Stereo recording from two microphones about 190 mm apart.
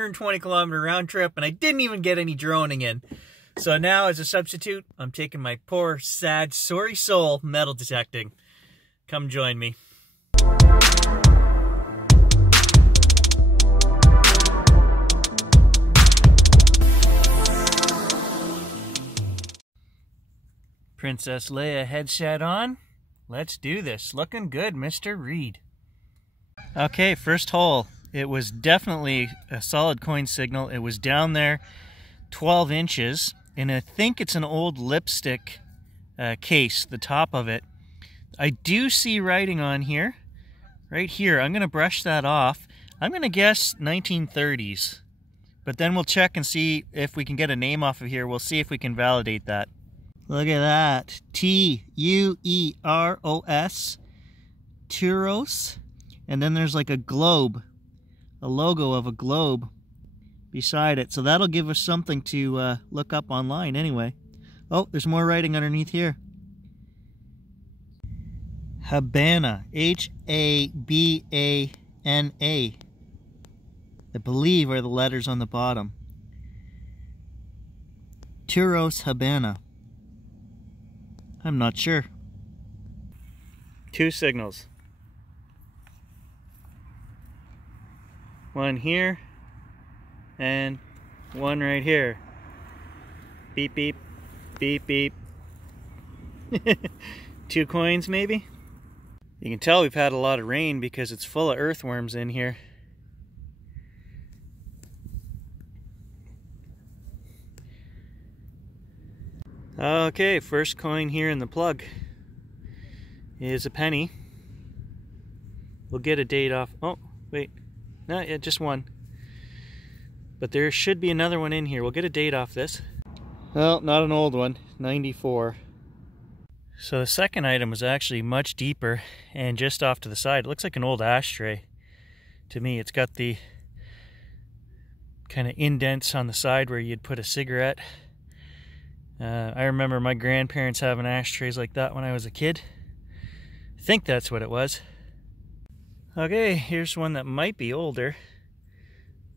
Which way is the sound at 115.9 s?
Centre (ahead or behind).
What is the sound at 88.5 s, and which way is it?
Speech, centre (ahead or behind).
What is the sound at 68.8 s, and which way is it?
Speech, centre (ahead or behind).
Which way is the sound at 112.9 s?
Centre (ahead or behind).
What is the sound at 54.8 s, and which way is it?
Speech, 5° right (ahead or behind).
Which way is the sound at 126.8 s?
Centre (ahead or behind).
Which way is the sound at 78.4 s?
5° left (ahead or behind).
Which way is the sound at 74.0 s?
5° left (ahead or behind).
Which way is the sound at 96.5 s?
Centre (ahead or behind).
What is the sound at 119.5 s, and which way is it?
Snort, centre (ahead or behind).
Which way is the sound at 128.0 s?
Centre (ahead or behind).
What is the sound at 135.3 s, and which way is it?
Speech, centre (ahead or behind).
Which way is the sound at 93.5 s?
Centre (ahead or behind).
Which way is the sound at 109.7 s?
Centre (ahead or behind).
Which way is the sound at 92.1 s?
50° left (ahead or behind).